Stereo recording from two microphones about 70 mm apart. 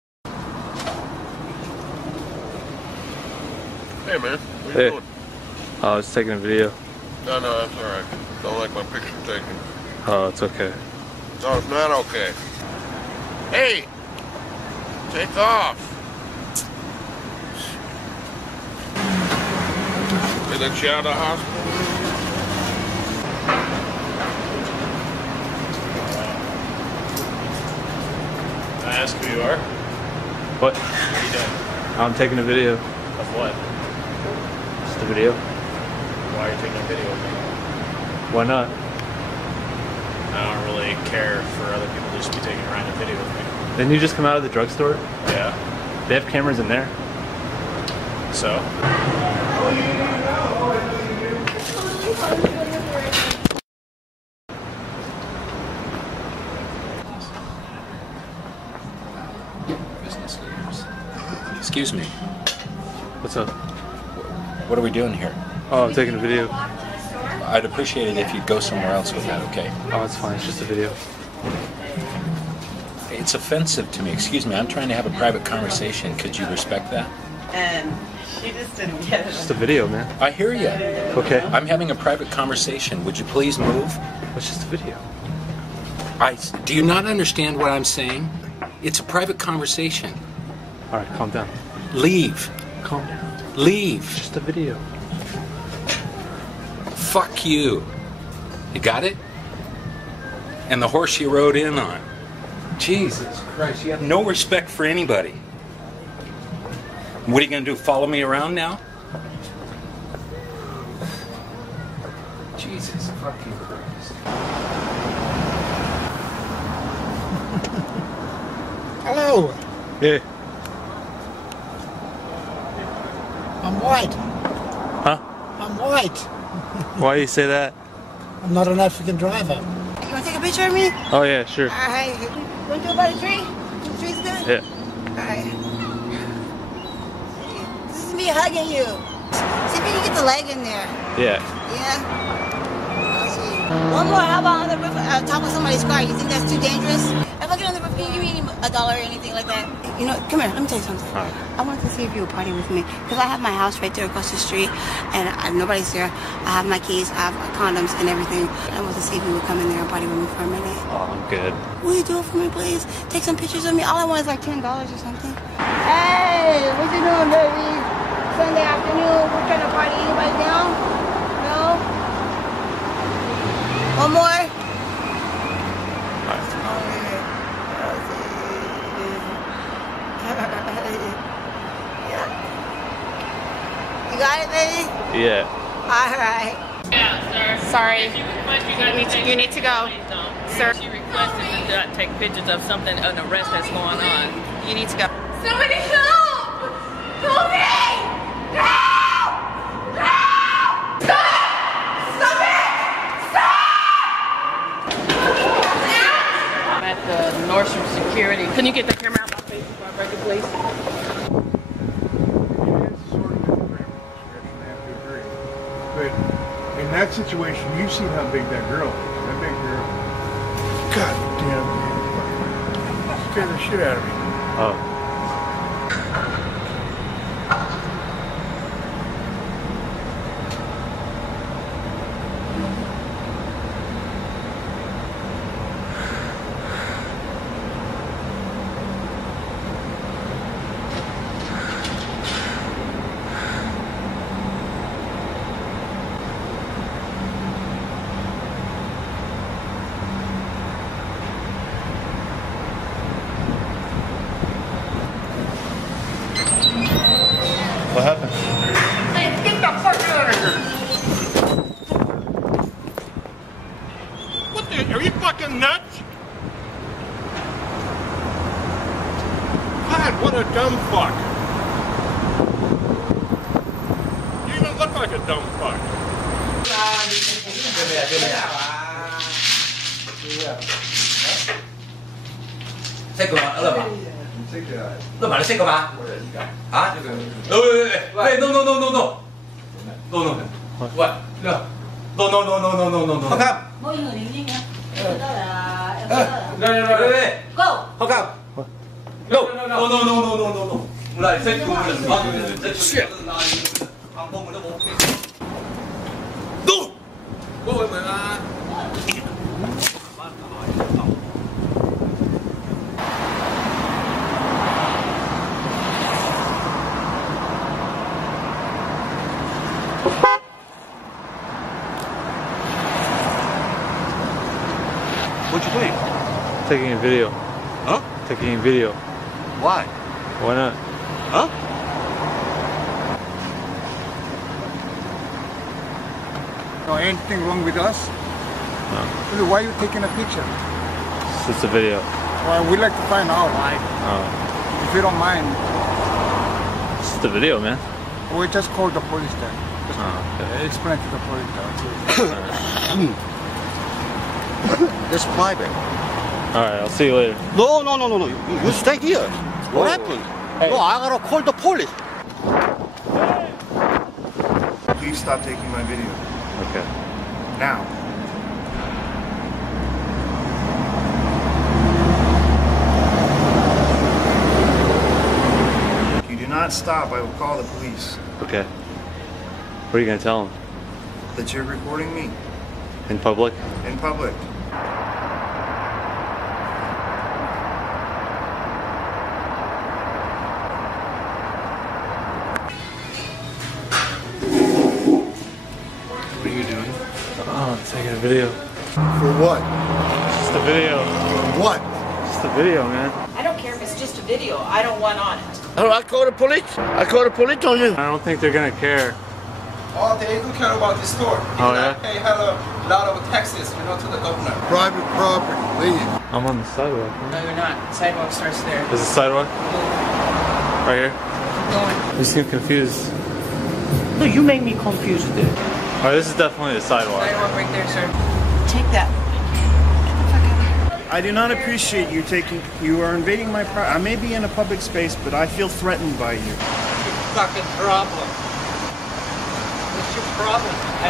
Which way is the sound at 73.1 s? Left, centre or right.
Centre.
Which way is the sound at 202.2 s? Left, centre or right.
Centre.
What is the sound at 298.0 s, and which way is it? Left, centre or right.
Speech, right.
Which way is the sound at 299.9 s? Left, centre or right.
Centre.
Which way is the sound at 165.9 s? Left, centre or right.
Centre.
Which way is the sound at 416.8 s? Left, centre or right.
Centre.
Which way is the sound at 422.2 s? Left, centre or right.
Right.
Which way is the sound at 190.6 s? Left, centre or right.
Centre.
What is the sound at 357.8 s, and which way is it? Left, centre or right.
Speech, centre.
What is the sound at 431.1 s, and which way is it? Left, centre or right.
Speech, centre.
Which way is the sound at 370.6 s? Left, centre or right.
Right.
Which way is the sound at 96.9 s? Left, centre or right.
Centre.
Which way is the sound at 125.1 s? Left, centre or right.
Centre.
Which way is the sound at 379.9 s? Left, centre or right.
Centre.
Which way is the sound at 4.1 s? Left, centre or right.
Centre.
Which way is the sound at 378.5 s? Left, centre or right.
Centre.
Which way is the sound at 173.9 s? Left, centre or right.
Centre.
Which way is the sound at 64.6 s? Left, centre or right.
Centre.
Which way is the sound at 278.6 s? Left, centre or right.
Centre.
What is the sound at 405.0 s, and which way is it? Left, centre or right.
A man's voice, centre.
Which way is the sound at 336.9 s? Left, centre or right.
Right.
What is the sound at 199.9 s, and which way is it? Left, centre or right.
Screaming, centre.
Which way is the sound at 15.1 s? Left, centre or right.
Centre.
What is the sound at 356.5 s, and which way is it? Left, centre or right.
Speech, centre.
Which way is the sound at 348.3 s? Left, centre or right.
Right.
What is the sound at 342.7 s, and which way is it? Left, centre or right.
Speech, right.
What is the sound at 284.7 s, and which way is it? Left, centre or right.
Speech, centre.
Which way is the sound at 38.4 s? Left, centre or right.
Centre.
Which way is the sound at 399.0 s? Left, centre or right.
Right.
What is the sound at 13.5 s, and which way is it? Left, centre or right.
Speech, centre.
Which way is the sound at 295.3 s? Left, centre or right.
Centre.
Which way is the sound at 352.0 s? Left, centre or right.
Centre.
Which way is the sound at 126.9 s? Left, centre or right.
Centre.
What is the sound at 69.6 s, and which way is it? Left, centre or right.
Speech, centre.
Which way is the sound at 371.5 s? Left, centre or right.
Right.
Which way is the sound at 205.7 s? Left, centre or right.
Centre.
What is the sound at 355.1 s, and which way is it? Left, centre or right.
Speech, centre.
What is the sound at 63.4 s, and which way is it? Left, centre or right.
Speech, centre.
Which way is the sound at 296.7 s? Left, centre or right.
Left.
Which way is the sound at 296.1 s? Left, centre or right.
Centre.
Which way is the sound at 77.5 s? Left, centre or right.
Centre.